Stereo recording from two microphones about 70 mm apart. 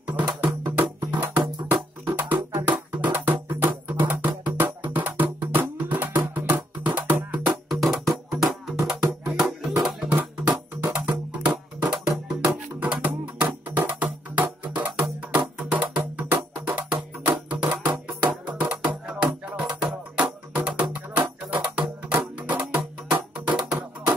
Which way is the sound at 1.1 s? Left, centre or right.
Right.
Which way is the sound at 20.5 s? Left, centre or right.
Right.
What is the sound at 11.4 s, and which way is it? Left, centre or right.
Music, centre.